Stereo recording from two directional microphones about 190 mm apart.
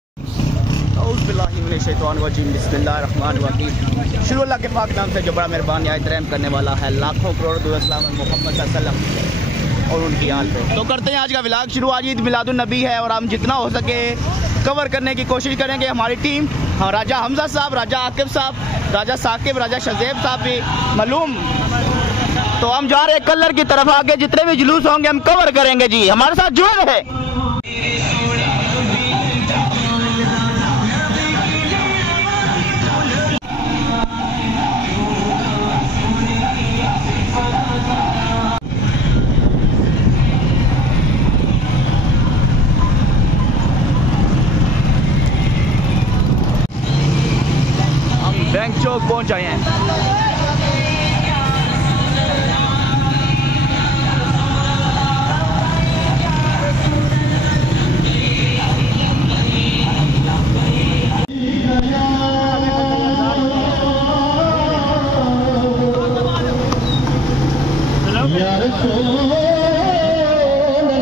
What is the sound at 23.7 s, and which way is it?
A man's voice, 30° left (ahead or behind).